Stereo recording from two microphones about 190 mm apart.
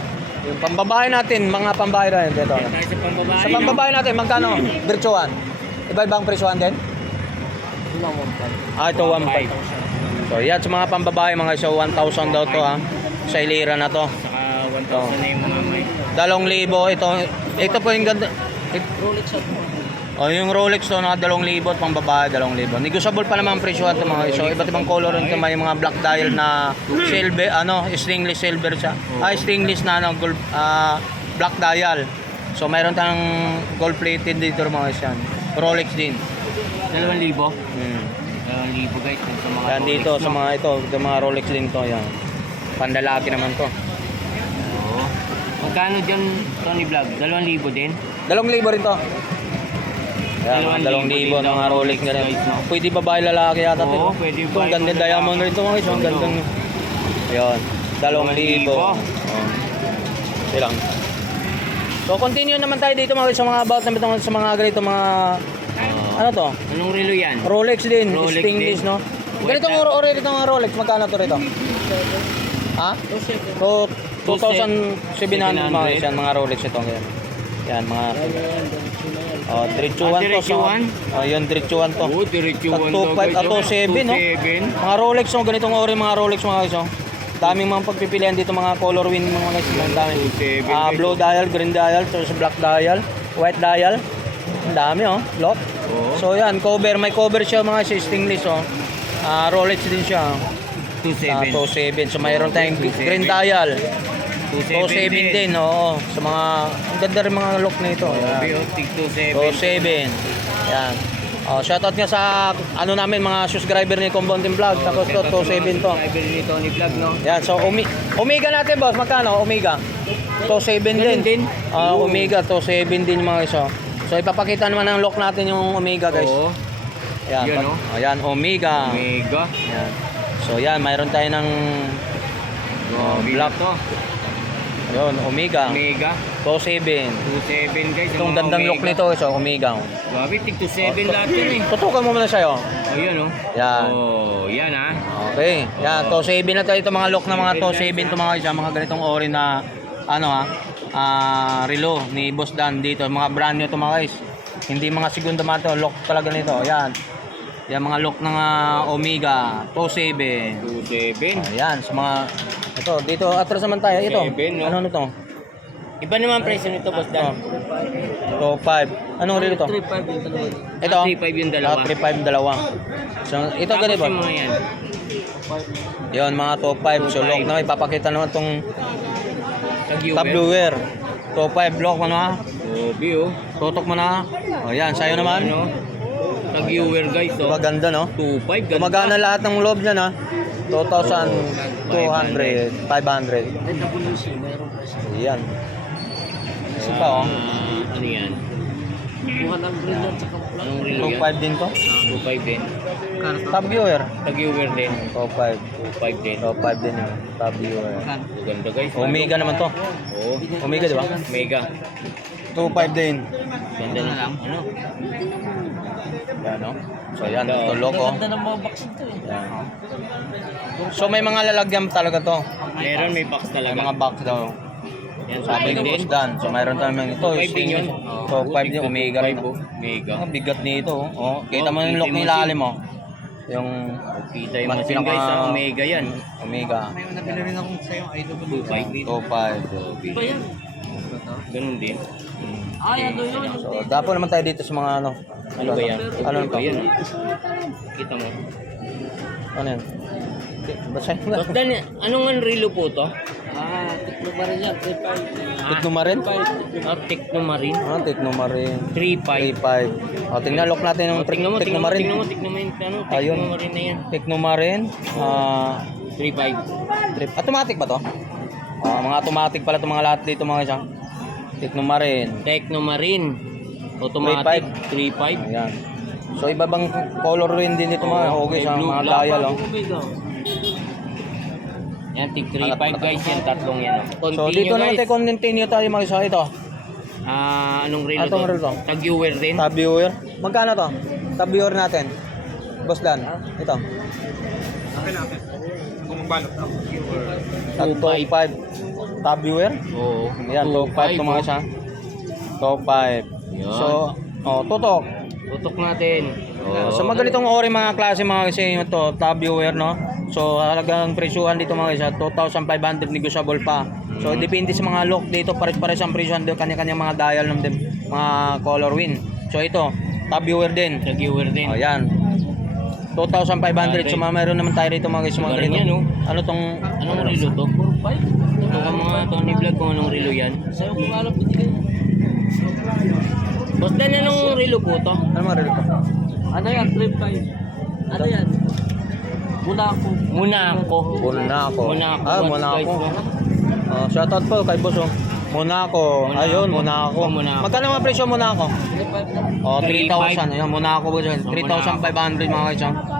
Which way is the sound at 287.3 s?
40° right (ahead or behind).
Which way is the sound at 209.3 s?
10° left (ahead or behind).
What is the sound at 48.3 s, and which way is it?
A man's voice, 15° left (ahead or behind).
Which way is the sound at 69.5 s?
20° left (ahead or behind).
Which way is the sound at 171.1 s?
50° right (ahead or behind).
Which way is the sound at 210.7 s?
10° left (ahead or behind).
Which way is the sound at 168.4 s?
5° left (ahead or behind).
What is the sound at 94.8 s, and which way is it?
Speech, 10° left (ahead or behind).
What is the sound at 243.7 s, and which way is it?
Speech, 15° left (ahead or behind).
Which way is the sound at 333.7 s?
40° right (ahead or behind).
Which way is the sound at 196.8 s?
Centre (ahead or behind).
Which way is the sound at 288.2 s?
10° left (ahead or behind).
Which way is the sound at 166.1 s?
40° right (ahead or behind).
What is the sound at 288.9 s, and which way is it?
Speech, 45° right (ahead or behind).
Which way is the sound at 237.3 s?
10° left (ahead or behind).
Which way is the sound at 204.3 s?
40° right (ahead or behind).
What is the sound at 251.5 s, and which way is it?
A man's voice, 35° right (ahead or behind).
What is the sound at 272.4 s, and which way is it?
Speech, 30° right (ahead or behind).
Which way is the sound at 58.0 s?
10° left (ahead or behind).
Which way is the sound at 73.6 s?
15° left (ahead or behind).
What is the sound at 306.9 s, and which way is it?
Speech, 10° left (ahead or behind).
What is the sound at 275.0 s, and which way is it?
Speech, 30° right (ahead or behind).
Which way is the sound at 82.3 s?
45° right (ahead or behind).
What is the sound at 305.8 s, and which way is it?
Speech, 45° right (ahead or behind).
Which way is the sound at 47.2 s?
50° right (ahead or behind).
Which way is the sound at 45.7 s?
45° right (ahead or behind).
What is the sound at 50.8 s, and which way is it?
A man's voice, 5° left (ahead or behind).